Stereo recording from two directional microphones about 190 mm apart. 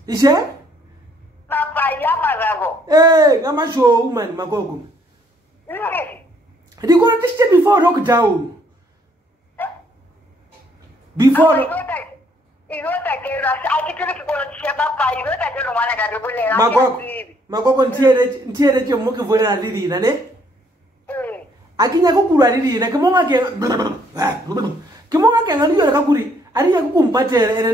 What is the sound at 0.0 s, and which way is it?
Speech, 20° right (ahead or behind).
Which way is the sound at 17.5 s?
20° right (ahead or behind).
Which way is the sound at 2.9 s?
20° right (ahead or behind).